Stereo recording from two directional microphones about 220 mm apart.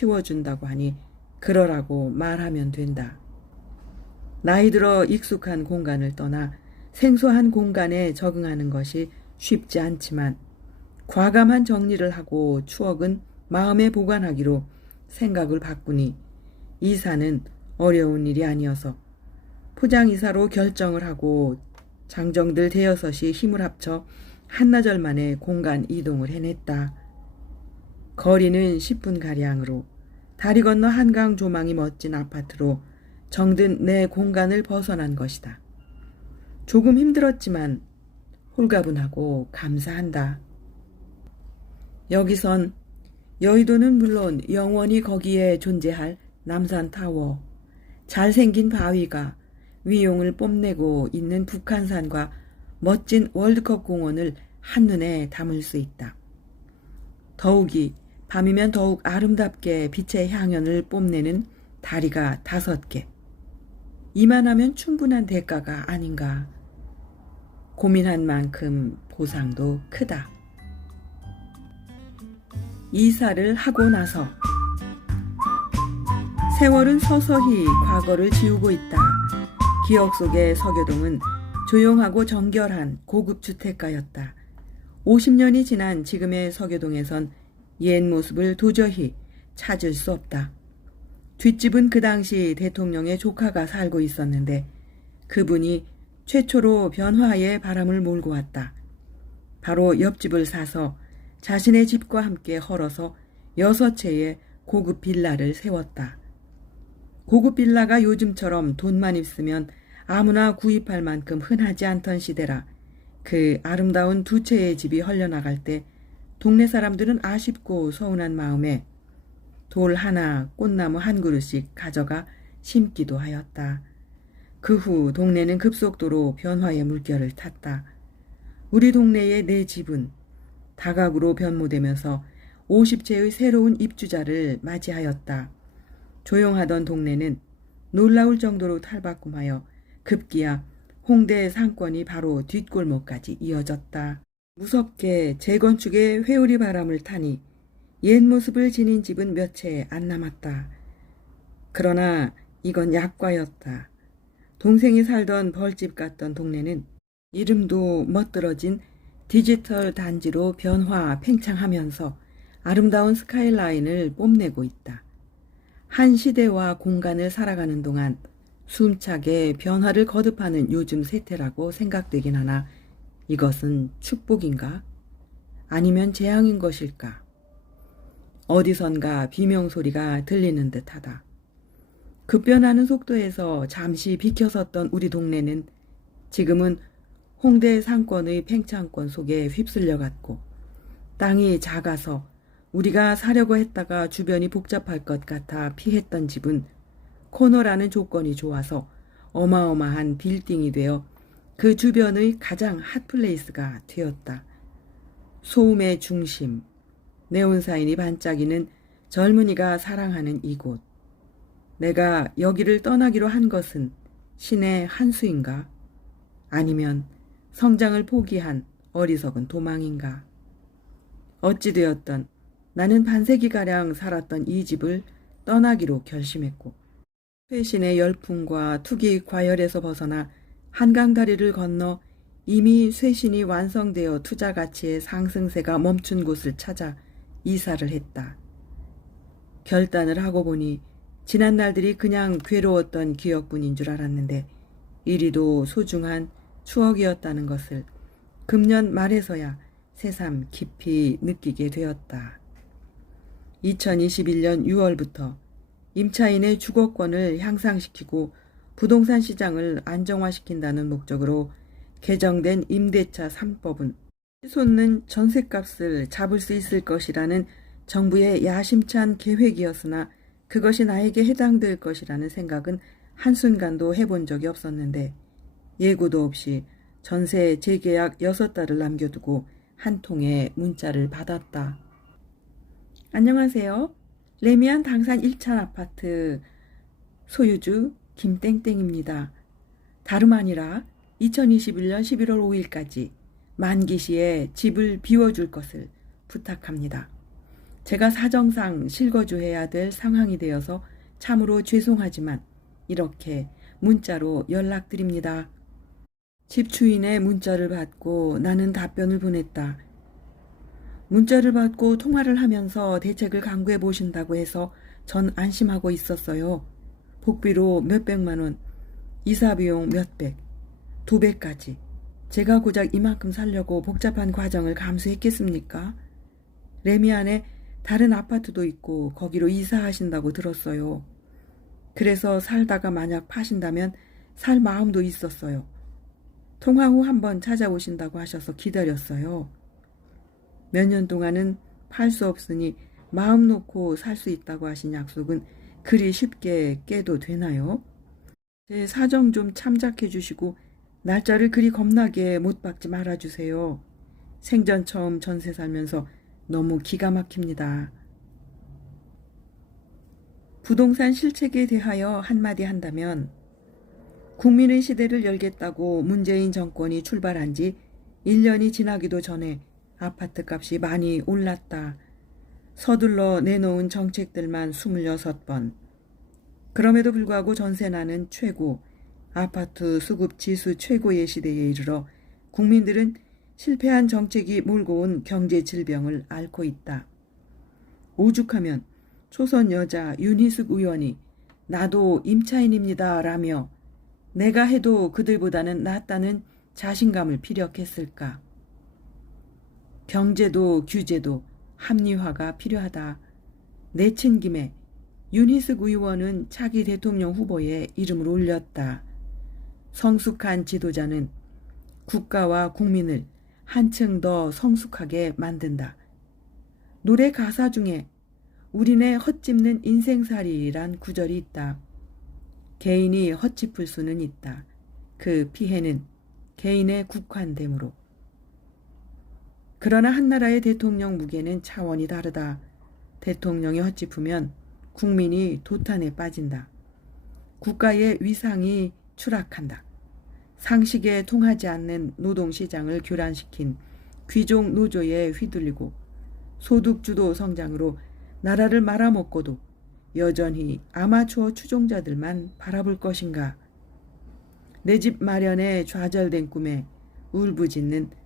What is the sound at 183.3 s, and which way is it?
Speech, 45° left (ahead or behind).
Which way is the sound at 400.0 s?
45° left (ahead or behind).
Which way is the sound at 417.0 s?
45° left (ahead or behind).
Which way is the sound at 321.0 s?
45° left (ahead or behind).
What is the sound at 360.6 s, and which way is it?
Speech, 50° left (ahead or behind).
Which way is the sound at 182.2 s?
45° left (ahead or behind).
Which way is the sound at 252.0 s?
45° left (ahead or behind).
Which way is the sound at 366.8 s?
45° left (ahead or behind).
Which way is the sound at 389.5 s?
50° left (ahead or behind).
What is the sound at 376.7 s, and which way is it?
Speech, 50° left (ahead or behind).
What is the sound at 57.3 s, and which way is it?
Speech, 45° left (ahead or behind).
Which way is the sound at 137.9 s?
50° left (ahead or behind).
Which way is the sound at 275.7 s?
50° left (ahead or behind).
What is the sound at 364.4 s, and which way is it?
Speech, 50° left (ahead or behind).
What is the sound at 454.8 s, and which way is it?
Speech, 45° left (ahead or behind).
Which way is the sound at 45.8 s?
45° left (ahead or behind).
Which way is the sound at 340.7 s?
50° left (ahead or behind).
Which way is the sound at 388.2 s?
50° left (ahead or behind).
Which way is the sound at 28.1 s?
50° left (ahead or behind).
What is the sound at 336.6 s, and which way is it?
Speech, 50° left (ahead or behind).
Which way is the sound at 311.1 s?
45° left (ahead or behind).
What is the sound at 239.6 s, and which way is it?
Speech, 50° left (ahead or behind).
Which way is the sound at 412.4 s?
45° left (ahead or behind).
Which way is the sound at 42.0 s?
45° left (ahead or behind).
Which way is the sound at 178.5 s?
45° left (ahead or behind).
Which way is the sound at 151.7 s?
50° left (ahead or behind).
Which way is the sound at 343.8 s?
50° left (ahead or behind).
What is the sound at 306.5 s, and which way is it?
Speech, 45° left (ahead or behind).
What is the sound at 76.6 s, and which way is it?
A woman's voice, 50° left (ahead or behind).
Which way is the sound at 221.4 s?
45° left (ahead or behind).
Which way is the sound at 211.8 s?
50° left (ahead or behind).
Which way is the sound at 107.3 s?
50° left (ahead or behind).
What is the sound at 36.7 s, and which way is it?
Speech, 50° left (ahead or behind).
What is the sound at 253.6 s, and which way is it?
Speech, 50° left (ahead or behind).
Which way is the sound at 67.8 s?
45° left (ahead or behind).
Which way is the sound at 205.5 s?
45° left (ahead or behind).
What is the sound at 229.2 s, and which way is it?
Speech, 45° left (ahead or behind).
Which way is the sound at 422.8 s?
45° left (ahead or behind).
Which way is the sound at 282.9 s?
50° left (ahead or behind).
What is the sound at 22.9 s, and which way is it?
Speech, 45° left (ahead or behind).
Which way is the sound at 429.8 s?
50° left (ahead or behind).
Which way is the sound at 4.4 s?
45° left (ahead or behind).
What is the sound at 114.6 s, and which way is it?
Speech, 50° left (ahead or behind).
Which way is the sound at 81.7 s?
50° left (ahead or behind).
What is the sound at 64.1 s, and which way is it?
Speech, 50° left (ahead or behind).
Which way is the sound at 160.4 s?
45° left (ahead or behind).